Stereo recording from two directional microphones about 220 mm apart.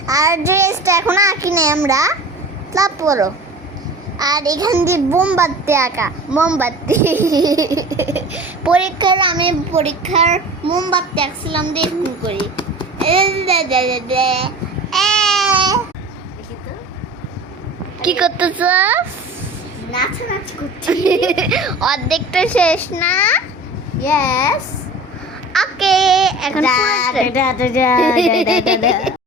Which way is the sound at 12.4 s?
20° left (ahead or behind).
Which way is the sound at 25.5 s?
Centre (ahead or behind).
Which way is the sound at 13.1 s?
25° right (ahead or behind).